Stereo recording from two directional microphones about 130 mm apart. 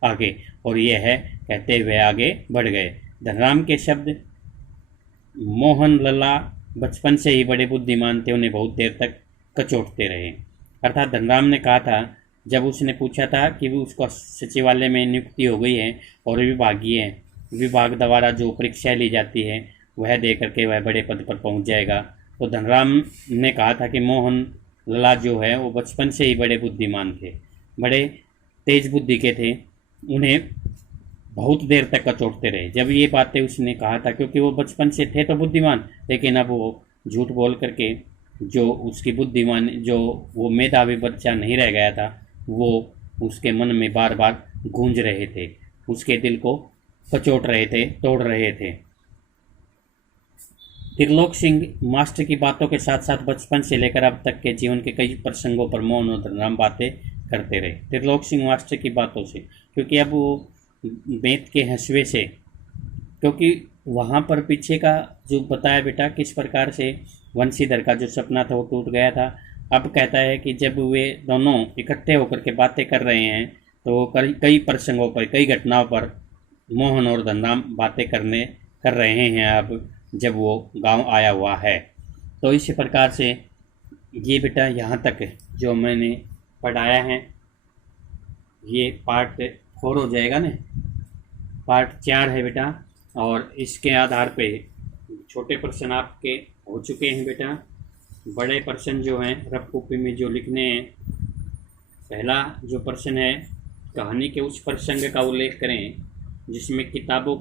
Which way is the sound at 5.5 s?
45° right (ahead or behind).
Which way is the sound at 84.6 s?
50° right (ahead or behind).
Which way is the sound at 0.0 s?
50° right (ahead or behind).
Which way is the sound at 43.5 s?
45° right (ahead or behind).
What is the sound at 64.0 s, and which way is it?
Speech, 45° right (ahead or behind).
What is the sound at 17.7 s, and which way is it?
Speech, 50° right (ahead or behind).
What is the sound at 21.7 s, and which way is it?
Speech, 50° right (ahead or behind).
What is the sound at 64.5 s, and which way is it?
Speech, 50° right (ahead or behind).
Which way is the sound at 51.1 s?
45° right (ahead or behind).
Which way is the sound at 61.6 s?
50° right (ahead or behind).